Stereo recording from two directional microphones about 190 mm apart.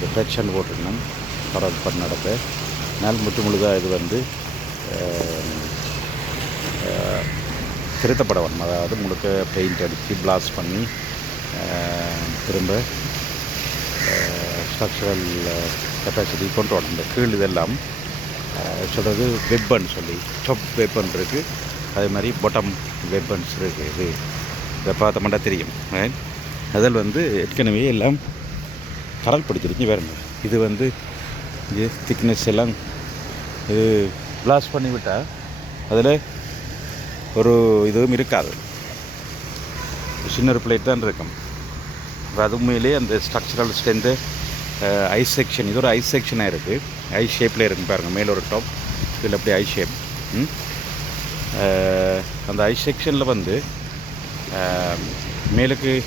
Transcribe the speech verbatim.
டெக்ஷன் போட்டுருந்தோம் கடற்படை நடத்த. நான் முற்று முழுதாக இது வந்து திருத்தப்பட வேணும். அதாவது முழுக்க பெயிண்ட் அடித்து பிளாஸ்ட் பண்ணி திரும்ப ஸ்ட்ரக்சரல் கெப்பாசிட்டி கொண்டு வரணும். இந்த கீழ் இதெல்லாம் சொல்கிறது வெப்பன் சொல்லி டாப் வெப்பன் இருக்குது, அதே மாதிரி பாட்டம் வெப்பன்ஸ் இருக்குது. இது இதை பார்த்தோம்னா தெரியும். அதில் வந்து ஏற்கனவே எல்லாம் கடல் பிடிச்சிருச்சு வேறு. இது வந்து இது திக்னஸ் எல்லாம் இது பிளாஸ்ட் பண்ணிவிட்டால் அதில் ஒரு இதுவும் இருக்காது, சின்ன ஒரு பிளேட் தான் இருக்கும். அது உண்மையிலே அந்த ஸ்ட்ரக்சரல் ஸ்ட்ரென்த்து ஐஸ் செக்ஷன், இது ஒரு ஐஸ் செக்ஷனாக இருக்குது. ஐஸ் ஷேப்பில் இருக்குது பாருங்கள், மேலே ஒரு டாப், இதில் அப்படி ஐஸ் ஷேப். அந்த ஐஸ் செக்ஷனில் வந்து மேலுக்கு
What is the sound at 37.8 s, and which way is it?
Speech, 15° left (ahead or behind).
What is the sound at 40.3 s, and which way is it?
Speech, 30° left (ahead or behind).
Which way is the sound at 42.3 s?
10° left (ahead or behind).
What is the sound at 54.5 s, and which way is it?
Speech, centre (ahead or behind).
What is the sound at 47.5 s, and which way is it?
Speech, 5° left (ahead or behind).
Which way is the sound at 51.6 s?
5° left (ahead or behind).